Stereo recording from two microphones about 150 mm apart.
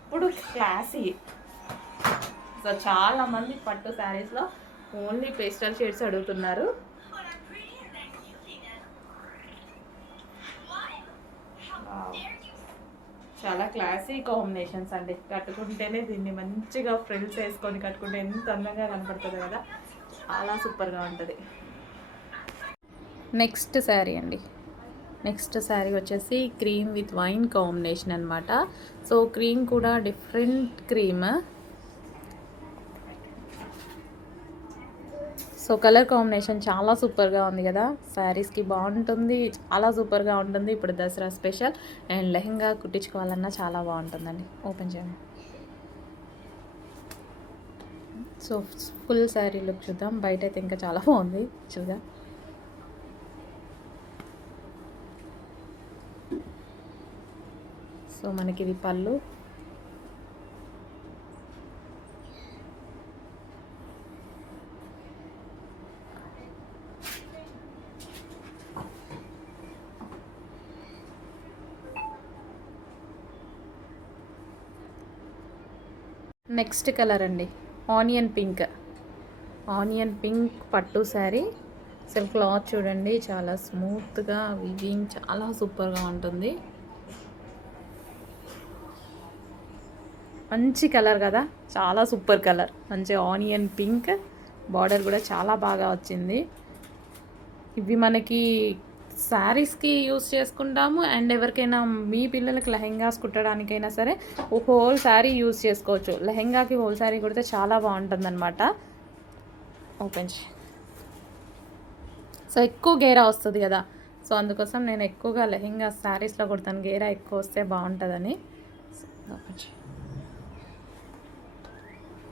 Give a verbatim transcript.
ఇప్పుడు classy. So చాలామంది పట్టు శారీస్లో ఓన్లీ పేస్టల్ షేడ్స్ అడుగుతున్నారు. చాలా క్లాసీ కాంబినేషన్స్ అండి. కట్టుకుంటేనే దీన్ని మంచిగా ఫ్రిల్స్ వేసుకొని కట్టుకుంటే ఎంత అందంగా కనపడుతుంది కదా, చాలా సూపర్గా ఉంటుంది. నెక్స్ట్ శారీ అండి. నెక్స్ట్ శారీ వచ్చేసి క్రీమ్ విత్ వైన్ కాంబినేషన్ అనమాట. సో క్రీమ్ కూడా different cream. So colour combination చాలా సూపర్గా ఉంది కదా, శారీస్కి బాగుంటుంది, చాలా సూపర్గా ఉంటుంది. ఇప్పుడు దసరా స్పెషల్ అండ్ లెహంగా కుట్టించుకోవాలన్నా చాలా బాగుంటుందండి. ఓపెన్ చేయండి. సో ఫుల్ శారీ లుక్ చూద్దాం. బయట అయితే ఇంకా చాలా బాగుంది చూద్దాం. సో మనకి ఇది పళ్ళు. నెక్స్ట్ కలర్ అండి ఆనియన్ పింక్. ఆనియన్ పింక్ పట్టు శారీ. అసలు క్లాత్ చూడండి, చాలా స్మూత్గా వీవింగ్ చాలా సూపర్గా ఉంటుంది. మంచి కలర్ కదా, చాలా సూపర్ కలర్. మంచి ఆనియన్ పింక్. బార్డర్ కూడా చాలా బాగా వచ్చింది. ఇవి మనకి శారీస్కి యూస్ చేసుకుంటాము అండ్ ఎవరికైనా మీ పిల్లలకి లెహెంగాస్ కుట్టడానికైనా సరే హోల్ శారీ యూస్ చేసుకోవచ్చు. లెహెంగాకి హోల్ శారీ కుడితే చాలా బాగుంటుంది అనమాట. ఓపెన్. సో ఎక్కువ గేరా వస్తుంది కదా, సో అందుకోసం నేను ఎక్కువగా లెహెంగా శారీస్లో కుడతాను, గేరా ఎక్కువ వస్తే బాగుంటుందని. ఓపెన్.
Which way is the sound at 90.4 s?
15° right (ahead or behind).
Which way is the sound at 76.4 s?
25° right (ahead or behind).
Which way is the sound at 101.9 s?
20° right (ahead or behind).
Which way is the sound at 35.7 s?
25° left (ahead or behind).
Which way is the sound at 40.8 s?
30° left (ahead or behind).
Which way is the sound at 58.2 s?
35° left (ahead or behind).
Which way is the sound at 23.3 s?
25° left (ahead or behind).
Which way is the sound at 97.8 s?
20° right (ahead or behind).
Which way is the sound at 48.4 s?
25° left (ahead or behind).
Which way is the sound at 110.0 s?
30° right (ahead or behind).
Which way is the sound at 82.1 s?
20° right (ahead or behind).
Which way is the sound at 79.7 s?
25° right (ahead or behind).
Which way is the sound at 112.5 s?
30° right (ahead or behind).